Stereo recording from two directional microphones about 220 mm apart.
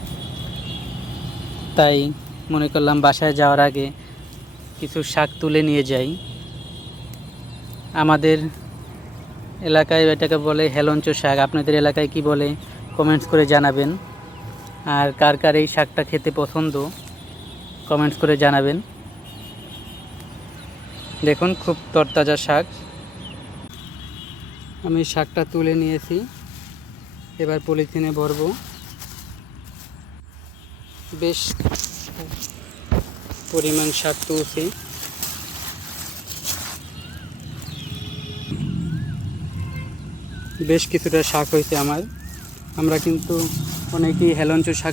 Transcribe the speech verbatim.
তাই মনে করলাম বাসায় যাওয়ার আগে কিছু শাক তুলে নিয়ে যাই। আমাদের এলাকায় এটাকে বলে হেলঞ্চ শাক, আপনাদের এলাকায় কি বলে কমেন্টস করে জানাবেন। আর কার কার এই শাকটা খেতে পছন্দ কমেন্টস করে জানাবেন। দেখুন খুব তরতাজা শাক। আমি শাকটা তুলে নিয়েছি, এবার পলিথিনে ভরবো। বেশ পরিমাণ শাক তুলছি। বেশ কিছুটা শাক হয়েছে আমার। আমরা কিন্তু অনেকেই হেলঞ্চ শাক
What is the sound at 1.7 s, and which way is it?
Speech, 20° left (ahead or behind).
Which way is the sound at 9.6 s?
Centre (ahead or behind).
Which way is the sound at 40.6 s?
Centre (ahead or behind).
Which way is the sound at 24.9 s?
20° left (ahead or behind).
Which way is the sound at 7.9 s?
5° left (ahead or behind).